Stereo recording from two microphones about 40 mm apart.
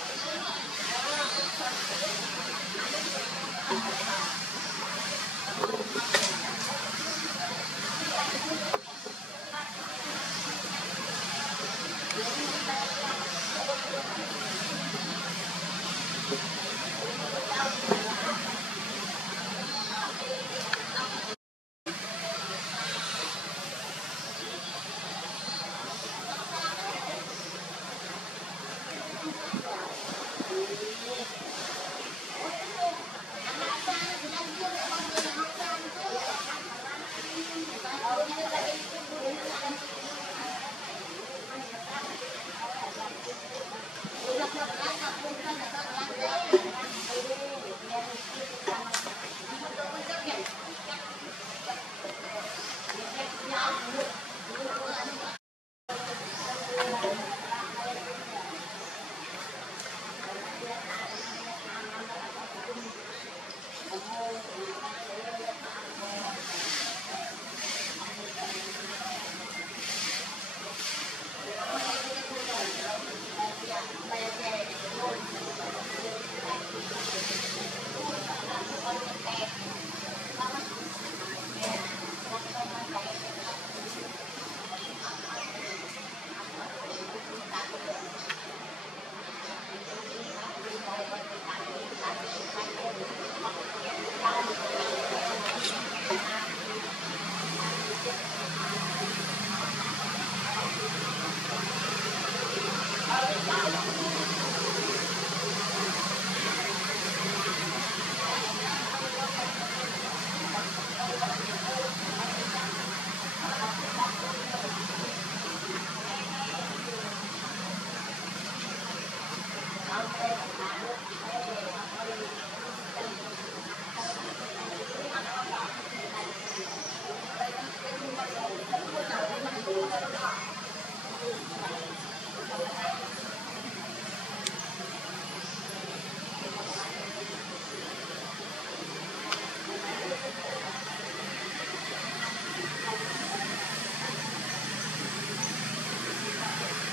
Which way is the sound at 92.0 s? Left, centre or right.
Centre.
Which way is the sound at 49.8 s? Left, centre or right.
Centre.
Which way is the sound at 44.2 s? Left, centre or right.
Centre.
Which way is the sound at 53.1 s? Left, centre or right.
Centre.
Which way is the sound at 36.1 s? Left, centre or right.
Centre.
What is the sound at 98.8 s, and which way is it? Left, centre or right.
Vehicle, right.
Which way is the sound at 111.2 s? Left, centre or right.
Right.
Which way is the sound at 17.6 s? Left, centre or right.
Right.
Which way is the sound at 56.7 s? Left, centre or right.
Centre.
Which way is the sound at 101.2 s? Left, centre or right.
Right.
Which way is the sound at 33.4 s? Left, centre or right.
Centre.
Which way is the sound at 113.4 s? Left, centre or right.
Right.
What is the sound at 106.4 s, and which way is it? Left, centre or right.
Vehicle, right.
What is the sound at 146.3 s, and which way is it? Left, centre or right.
Vehicle, right.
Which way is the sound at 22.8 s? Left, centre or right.
Centre.